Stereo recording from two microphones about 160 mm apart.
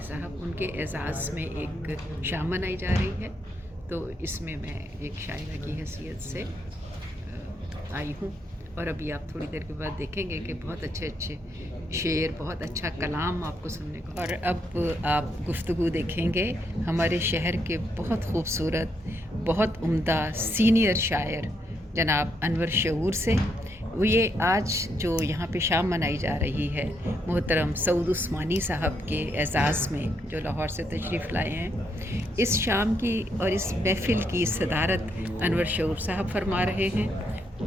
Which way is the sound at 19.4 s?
15° right (ahead or behind).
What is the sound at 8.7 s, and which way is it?
Speech, 15° right (ahead or behind).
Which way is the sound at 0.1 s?
10° right (ahead or behind).